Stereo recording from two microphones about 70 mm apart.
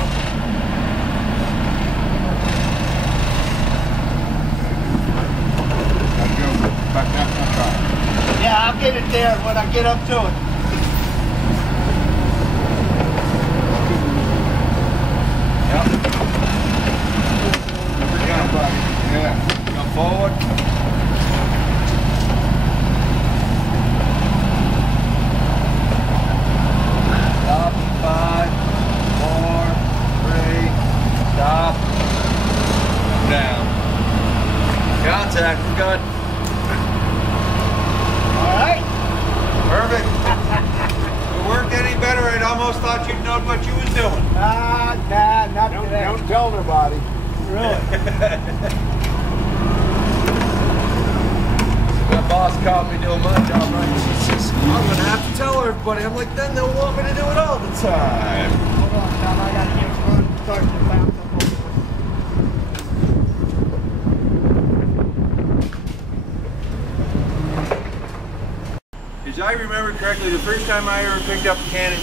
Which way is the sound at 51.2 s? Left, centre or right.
Centre.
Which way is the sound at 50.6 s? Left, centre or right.
Left.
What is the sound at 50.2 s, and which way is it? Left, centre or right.
Vehicle, centre.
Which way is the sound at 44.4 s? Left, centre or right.
Left.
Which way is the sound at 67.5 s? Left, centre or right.
Centre.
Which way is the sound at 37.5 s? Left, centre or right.
Centre.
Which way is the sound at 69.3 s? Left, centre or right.
Right.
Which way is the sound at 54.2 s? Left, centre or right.
Centre.